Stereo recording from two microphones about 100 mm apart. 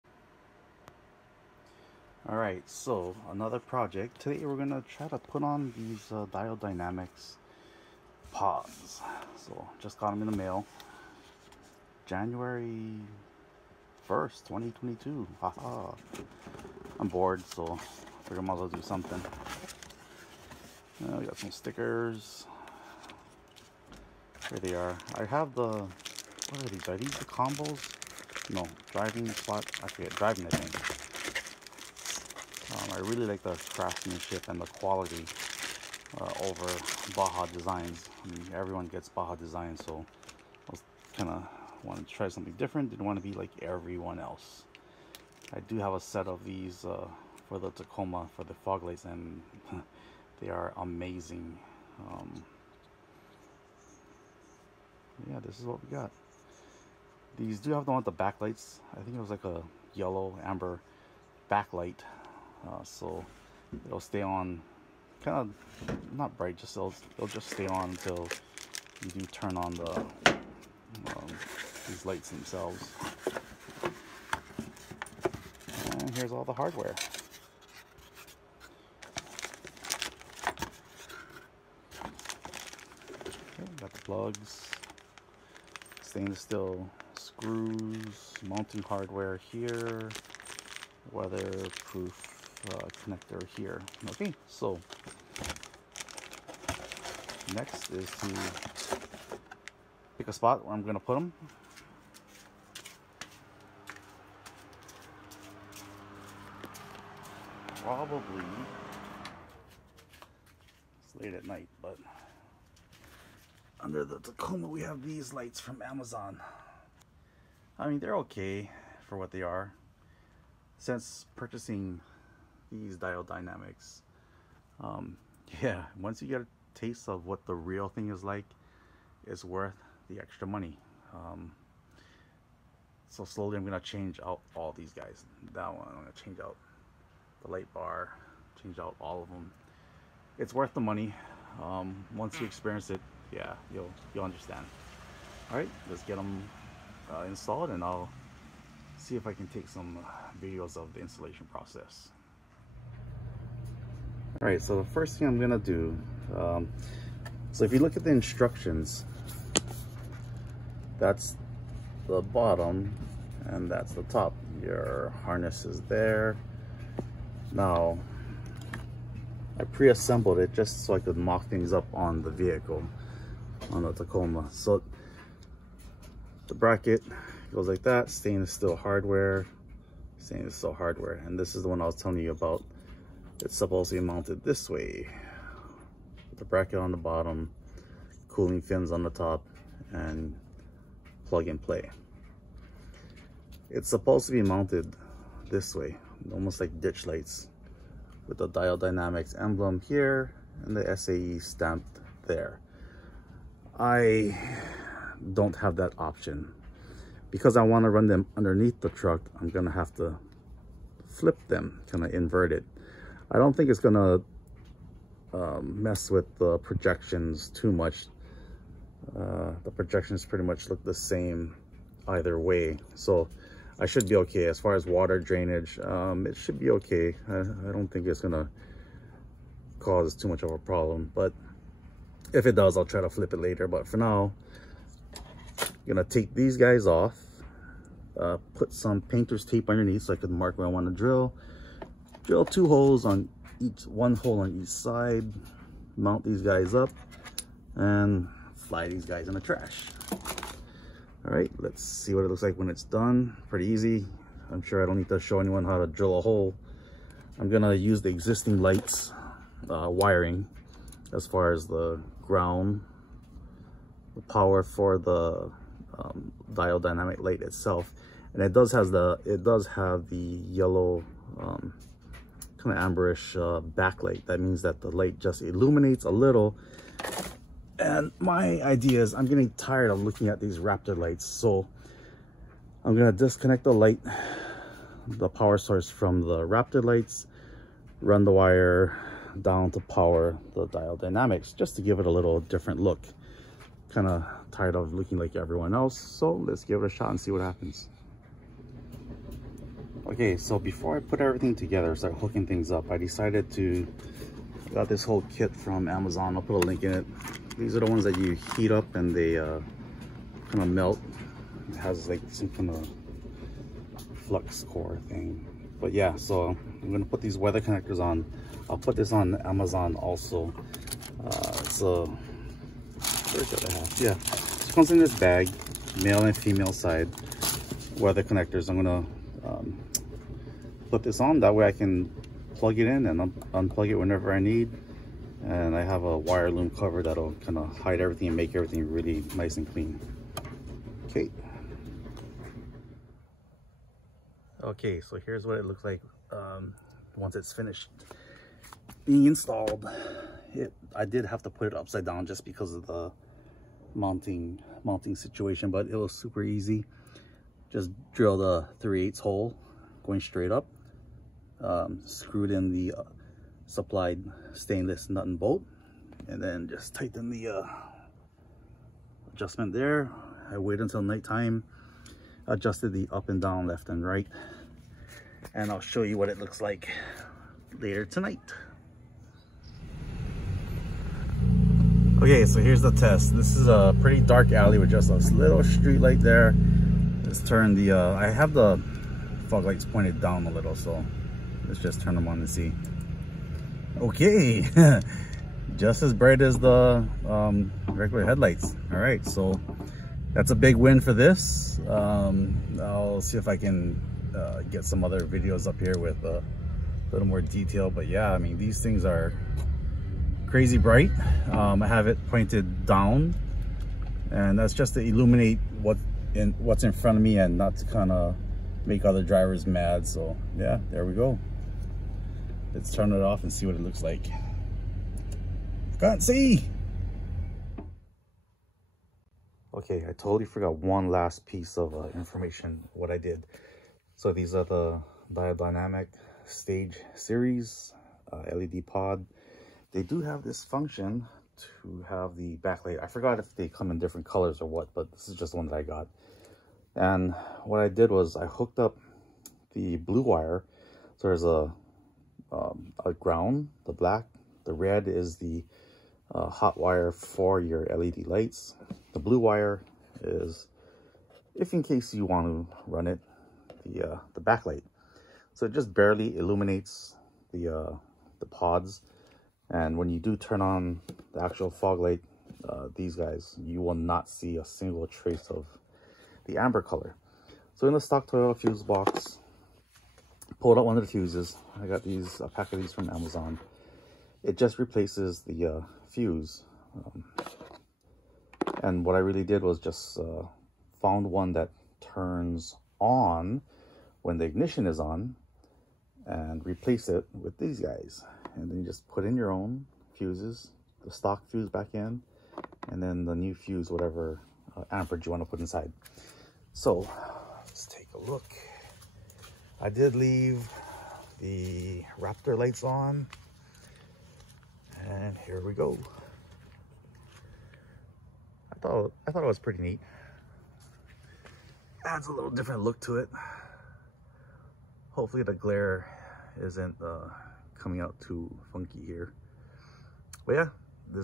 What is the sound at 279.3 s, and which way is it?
Speech, 70° left (ahead or behind).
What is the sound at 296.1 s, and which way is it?
Speech, 35° left (ahead or behind).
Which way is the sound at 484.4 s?
35° left (ahead or behind).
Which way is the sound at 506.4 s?
40° left (ahead or behind).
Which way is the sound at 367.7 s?
Centre (ahead or behind).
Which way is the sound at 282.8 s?
70° left (ahead or behind).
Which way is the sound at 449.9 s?
40° left (ahead or behind).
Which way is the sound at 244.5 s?
80° left.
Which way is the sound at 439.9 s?
35° left (ahead or behind).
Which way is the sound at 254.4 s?
30° left (ahead or behind).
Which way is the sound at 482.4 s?
25° left (ahead or behind).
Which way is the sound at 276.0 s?
50° left (ahead or behind).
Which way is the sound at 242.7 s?
65° left (ahead or behind).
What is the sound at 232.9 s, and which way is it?
Speech, 5° left (ahead or behind).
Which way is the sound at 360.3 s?
5° right (ahead or behind).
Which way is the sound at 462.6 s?
40° left (ahead or behind).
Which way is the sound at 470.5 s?
25° left (ahead or behind).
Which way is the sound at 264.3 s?
35° left (ahead or behind).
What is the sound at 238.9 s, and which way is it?
Speech, 50° left (ahead or behind).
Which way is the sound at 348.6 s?
25° left (ahead or behind).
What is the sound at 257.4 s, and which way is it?
Speech, 50° left (ahead or behind).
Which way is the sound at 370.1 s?
25° left (ahead or behind).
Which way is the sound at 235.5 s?
30° left (ahead or behind).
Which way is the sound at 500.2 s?
40° left (ahead or behind).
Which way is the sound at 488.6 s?
25° left (ahead or behind).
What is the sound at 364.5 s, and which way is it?
Speech, 25° left (ahead or behind).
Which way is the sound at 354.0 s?
90° left.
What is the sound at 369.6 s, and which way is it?
Speech, 5° left (ahead or behind).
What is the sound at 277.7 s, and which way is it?
Speech, 80° left.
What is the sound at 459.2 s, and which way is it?
Speech, 35° left (ahead or behind).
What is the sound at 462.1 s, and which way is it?
Speech, 25° left (ahead or behind).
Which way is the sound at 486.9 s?
20° left (ahead or behind).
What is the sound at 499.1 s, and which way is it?
Speech, 25° left (ahead or behind).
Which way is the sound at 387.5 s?
5° right (ahead or behind).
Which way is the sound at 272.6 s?
40° left (ahead or behind).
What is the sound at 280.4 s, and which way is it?
Speech, 80° left.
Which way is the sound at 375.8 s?
25° left (ahead or behind).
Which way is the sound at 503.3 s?
35° left (ahead or behind).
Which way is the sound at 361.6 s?
35° right (ahead or behind).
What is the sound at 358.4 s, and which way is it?
Speech, 25° left (ahead or behind).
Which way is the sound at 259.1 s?
50° left (ahead or behind).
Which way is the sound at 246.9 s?
30° left (ahead or behind).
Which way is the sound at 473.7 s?
25° left (ahead or behind).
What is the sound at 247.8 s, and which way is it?
Speech, 65° left (ahead or behind).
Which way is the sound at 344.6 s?
5° left (ahead or behind).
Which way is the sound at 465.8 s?
30° left (ahead or behind).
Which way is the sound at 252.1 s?
35° left (ahead or behind).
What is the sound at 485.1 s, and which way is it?
Speech, 35° left (ahead or behind).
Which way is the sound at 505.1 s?
25° left (ahead or behind).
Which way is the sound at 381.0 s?
Centre (ahead or behind).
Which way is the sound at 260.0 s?
55° left (ahead or behind).